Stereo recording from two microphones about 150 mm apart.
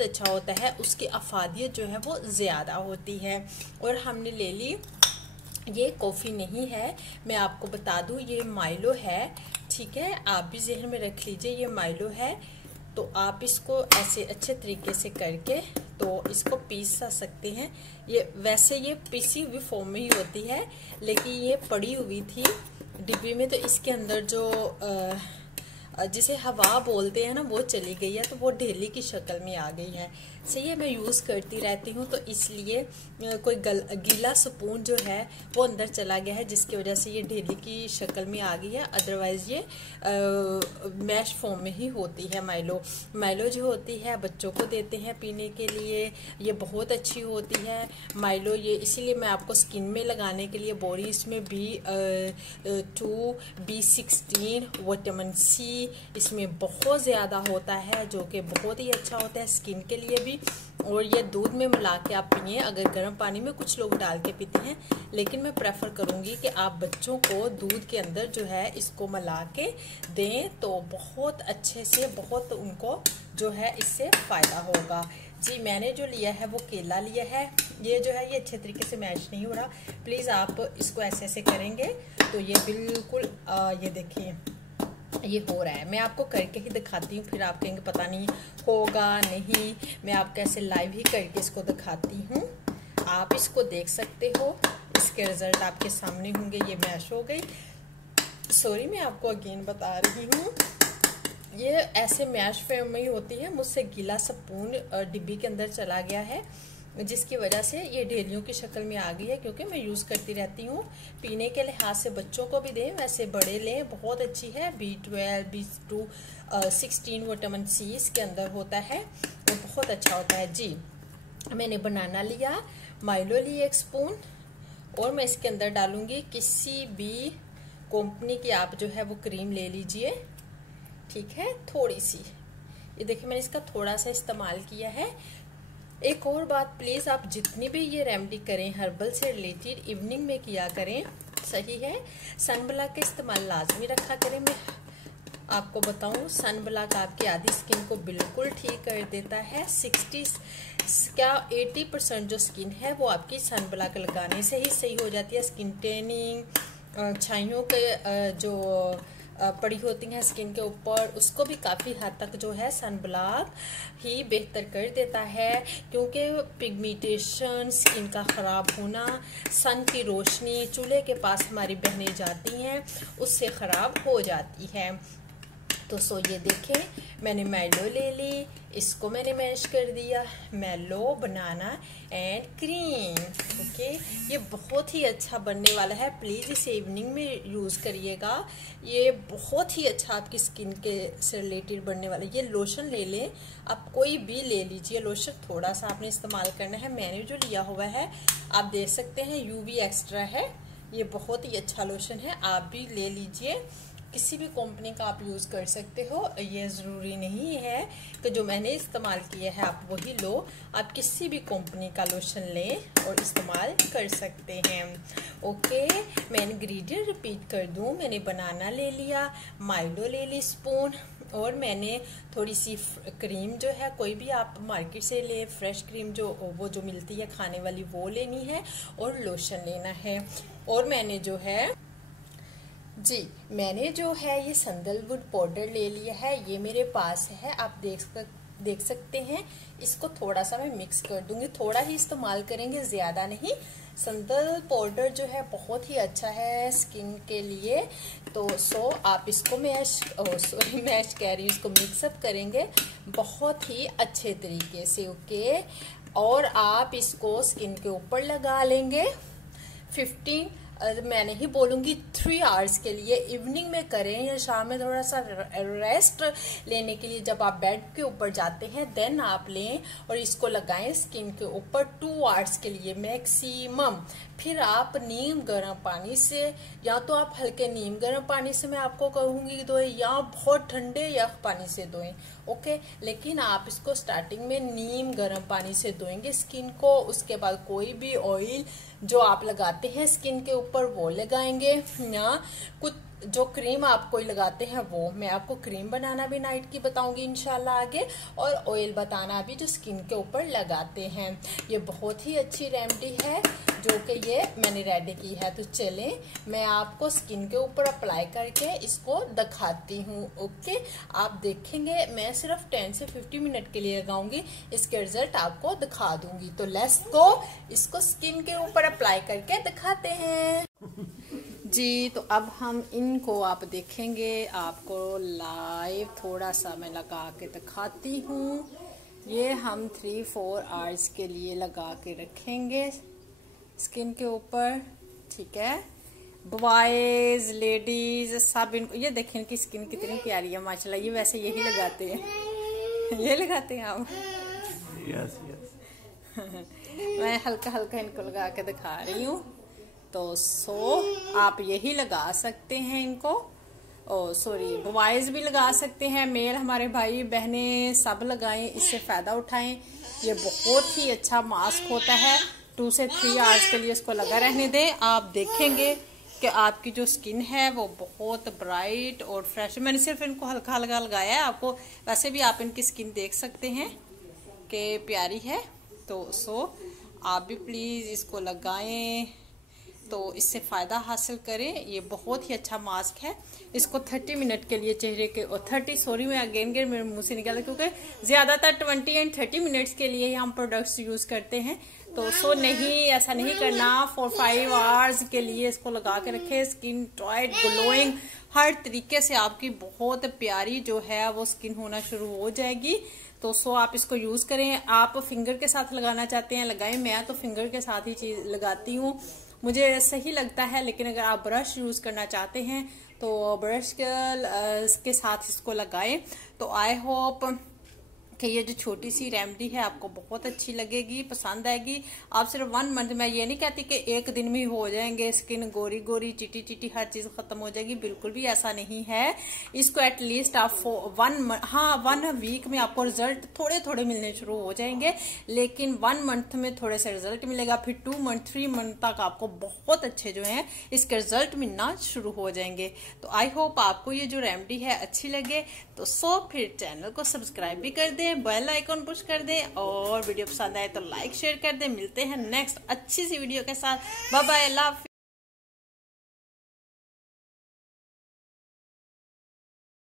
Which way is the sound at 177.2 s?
50° left (ahead or behind).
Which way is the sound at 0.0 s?
35° left (ahead or behind).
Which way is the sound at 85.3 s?
60° left (ahead or behind).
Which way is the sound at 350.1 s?
15° left (ahead or behind).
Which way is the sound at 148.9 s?
50° left (ahead or behind).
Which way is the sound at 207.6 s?
50° left (ahead or behind).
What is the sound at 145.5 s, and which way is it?
A woman's voice, 50° left (ahead or behind).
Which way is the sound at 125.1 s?
45° left (ahead or behind).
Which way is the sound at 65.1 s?
35° left (ahead or behind).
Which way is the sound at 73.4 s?
45° left (ahead or behind).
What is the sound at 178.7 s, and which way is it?
A woman's voice, 50° left (ahead or behind).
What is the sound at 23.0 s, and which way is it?
A woman's voice, 40° left (ahead or behind).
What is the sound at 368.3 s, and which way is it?
Speech, centre (ahead or behind).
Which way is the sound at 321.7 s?
Centre (ahead or behind).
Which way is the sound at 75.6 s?
50° left (ahead or behind).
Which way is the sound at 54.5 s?
40° left (ahead or behind).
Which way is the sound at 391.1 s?
15° left (ahead or behind).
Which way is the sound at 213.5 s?
50° left (ahead or behind).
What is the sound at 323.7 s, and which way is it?
A woman's voice, 5° left (ahead or behind).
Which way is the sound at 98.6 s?
55° left (ahead or behind).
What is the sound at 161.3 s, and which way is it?
A woman's voice, 35° left (ahead or behind).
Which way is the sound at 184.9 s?
50° left (ahead or behind).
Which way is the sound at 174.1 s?
50° left (ahead or behind).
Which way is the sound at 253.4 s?
35° left (ahead or behind).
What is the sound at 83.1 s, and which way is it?
A woman's voice, 55° left (ahead or behind).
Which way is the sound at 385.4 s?
10° left (ahead or behind).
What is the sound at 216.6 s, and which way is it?
A woman's voice, 50° left (ahead or behind).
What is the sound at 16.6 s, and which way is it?
Speech, 40° left (ahead or behind).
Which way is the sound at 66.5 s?
35° left (ahead or behind).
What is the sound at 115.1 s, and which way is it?
A woman's voice, 50° left (ahead or behind).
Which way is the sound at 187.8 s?
40° left (ahead or behind).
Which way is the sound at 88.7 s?
55° left (ahead or behind).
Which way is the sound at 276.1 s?
25° left (ahead or behind).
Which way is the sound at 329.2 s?
15° left (ahead or behind).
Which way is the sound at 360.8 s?
20° left (ahead or behind).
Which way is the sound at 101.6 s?
55° left (ahead or behind).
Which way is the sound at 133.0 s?
45° left (ahead or behind).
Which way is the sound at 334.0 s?
15° left (ahead or behind).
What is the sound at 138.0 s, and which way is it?
A woman's voice, 55° left (ahead or behind).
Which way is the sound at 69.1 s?
35° left (ahead or behind).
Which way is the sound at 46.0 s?
35° left (ahead or behind).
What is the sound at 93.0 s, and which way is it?
A woman's voice, 55° left (ahead or behind).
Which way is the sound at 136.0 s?
55° left (ahead or behind).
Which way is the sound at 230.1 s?
35° left (ahead or behind).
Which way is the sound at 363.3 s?
30° left (ahead or behind).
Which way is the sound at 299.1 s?
30° left (ahead or behind).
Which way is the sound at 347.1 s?
Centre (ahead or behind).